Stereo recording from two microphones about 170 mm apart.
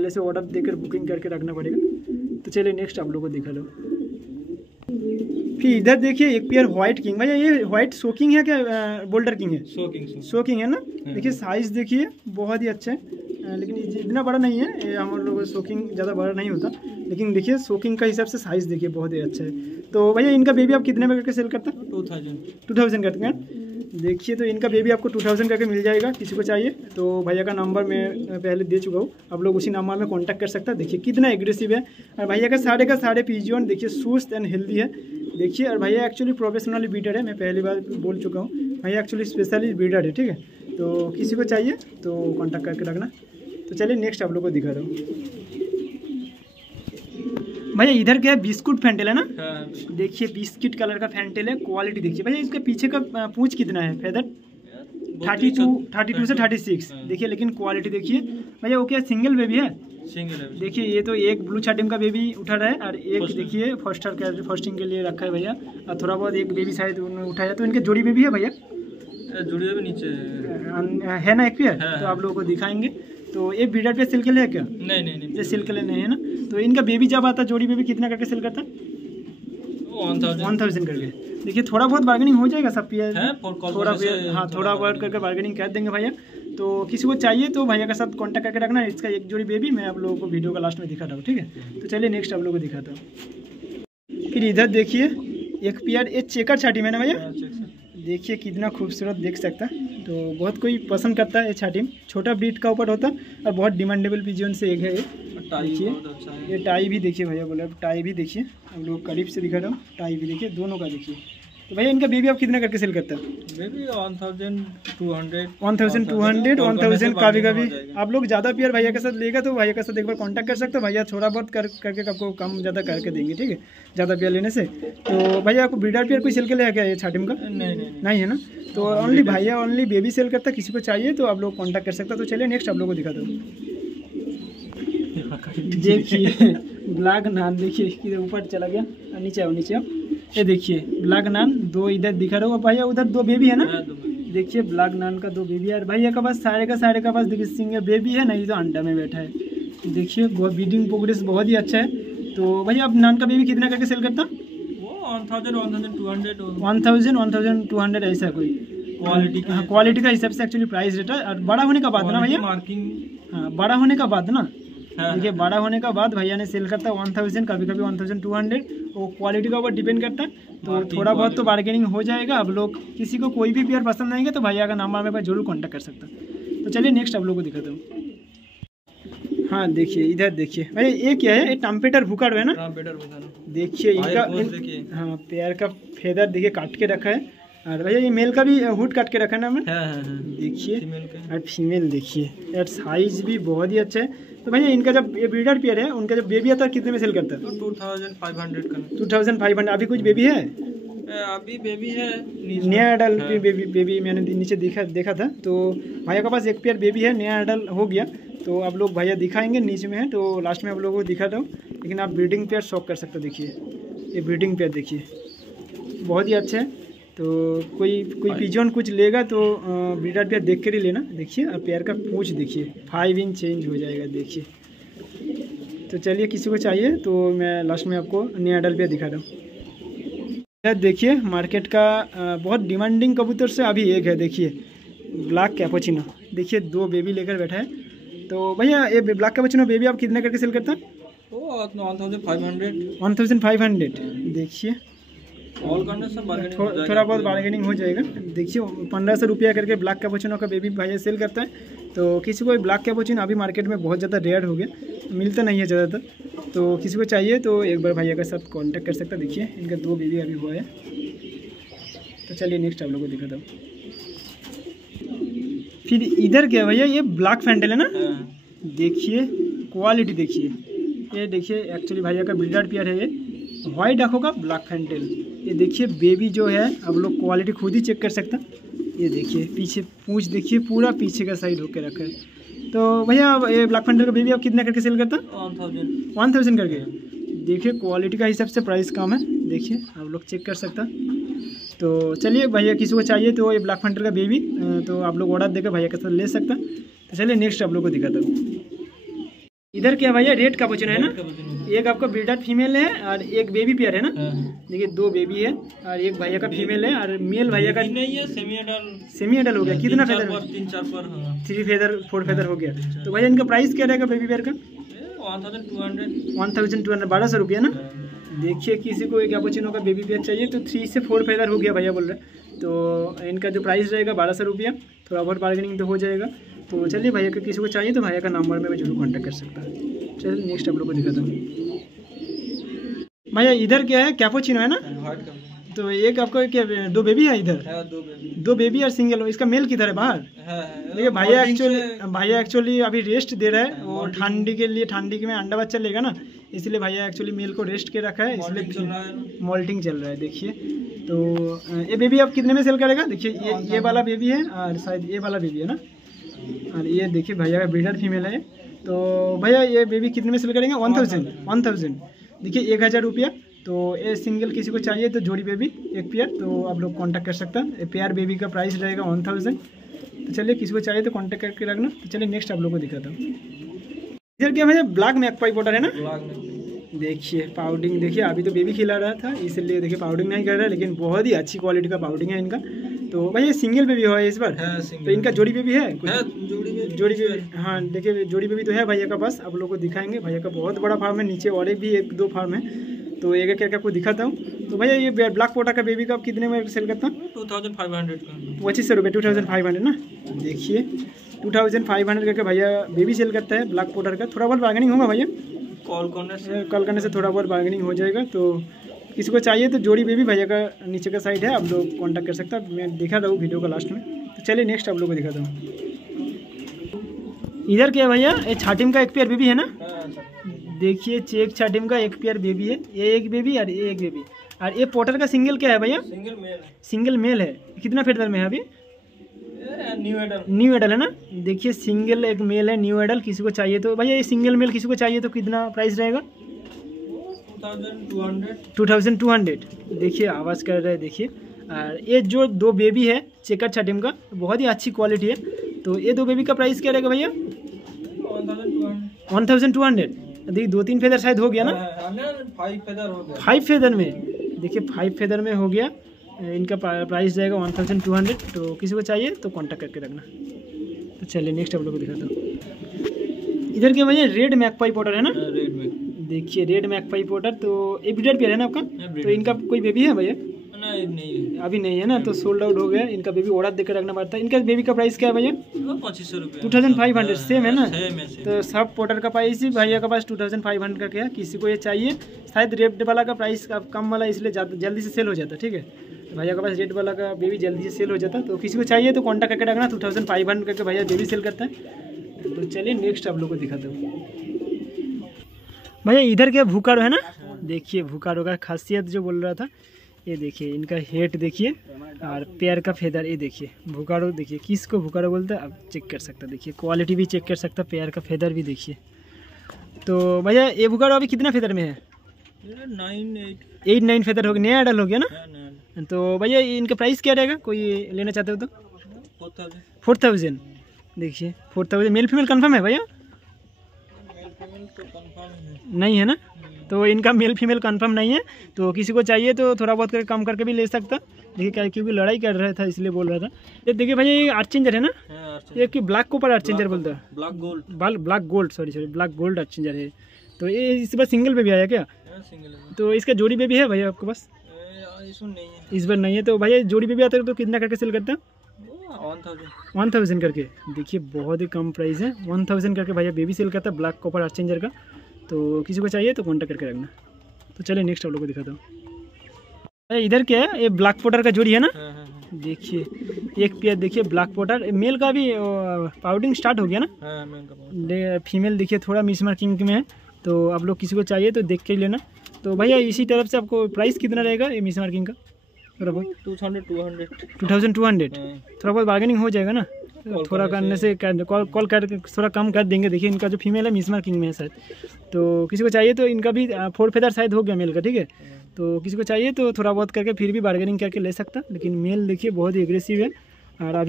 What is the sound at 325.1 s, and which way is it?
Speech, 20° right (ahead or behind).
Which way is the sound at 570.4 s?
10° right (ahead or behind).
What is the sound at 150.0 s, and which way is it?
Speech, 15° right (ahead or behind).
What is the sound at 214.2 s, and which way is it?
Speech, 5° right (ahead or behind).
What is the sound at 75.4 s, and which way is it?
Speech, 5° left (ahead or behind).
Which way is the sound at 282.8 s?
15° left (ahead or behind).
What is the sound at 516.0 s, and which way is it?
Speech, 5° left (ahead or behind).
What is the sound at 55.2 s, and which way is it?
A man's voice, 15° left (ahead or behind).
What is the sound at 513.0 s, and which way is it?
Speech, 45° right (ahead or behind).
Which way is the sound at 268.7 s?
5° left (ahead or behind).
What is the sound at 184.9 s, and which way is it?
A man's voice, 5° right (ahead or behind).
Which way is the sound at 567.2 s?
25° right (ahead or behind).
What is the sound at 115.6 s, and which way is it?
Speech, 5° right (ahead or behind).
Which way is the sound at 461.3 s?
5° left (ahead or behind).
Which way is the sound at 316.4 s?
5° right (ahead or behind).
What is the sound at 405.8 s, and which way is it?
A man's voice, 25° left (ahead or behind).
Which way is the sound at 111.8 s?
5° right (ahead or behind).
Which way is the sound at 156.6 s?
5° right (ahead or behind).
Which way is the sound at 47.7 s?
10° left (ahead or behind).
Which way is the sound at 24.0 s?
Centre (ahead or behind).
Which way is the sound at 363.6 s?
5° left (ahead or behind).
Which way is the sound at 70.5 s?
5° left (ahead or behind).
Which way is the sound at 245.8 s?
30° right (ahead or behind).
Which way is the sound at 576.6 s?
45° right (ahead or behind).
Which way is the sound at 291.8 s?
20° right (ahead or behind).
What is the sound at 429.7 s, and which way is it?
A man's voice, 20° right (ahead or behind).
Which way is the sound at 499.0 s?
5° right (ahead or behind).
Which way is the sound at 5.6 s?
Centre (ahead or behind).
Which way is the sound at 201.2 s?
30° left (ahead or behind).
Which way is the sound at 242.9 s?
5° left (ahead or behind).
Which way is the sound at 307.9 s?
45° left (ahead or behind).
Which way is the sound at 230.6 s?
5° left (ahead or behind).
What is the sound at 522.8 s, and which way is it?
Speech, 5° left (ahead or behind).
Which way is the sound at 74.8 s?
20° left (ahead or behind).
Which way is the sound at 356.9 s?
5° left (ahead or behind).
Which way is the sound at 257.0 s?
Centre (ahead or behind).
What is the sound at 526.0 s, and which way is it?
Speech, 10° left (ahead or behind).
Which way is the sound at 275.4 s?
10° left (ahead or behind).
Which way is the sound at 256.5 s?
15° right (ahead or behind).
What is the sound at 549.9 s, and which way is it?
Speech, 10° right (ahead or behind).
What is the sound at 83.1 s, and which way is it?
Speech, 30° left (ahead or behind).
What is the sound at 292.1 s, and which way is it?
Speech, centre (ahead or behind).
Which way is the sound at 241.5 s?
40° right (ahead or behind).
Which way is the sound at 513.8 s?
5° left (ahead or behind).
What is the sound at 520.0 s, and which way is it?
Speech, 5° left (ahead or behind).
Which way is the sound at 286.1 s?
10° left (ahead or behind).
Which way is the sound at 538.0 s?
10° right (ahead or behind).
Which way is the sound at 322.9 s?
10° right (ahead or behind).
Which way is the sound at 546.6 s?
5° right (ahead or behind).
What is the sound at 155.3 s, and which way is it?
A man's voice, 30° right (ahead or behind).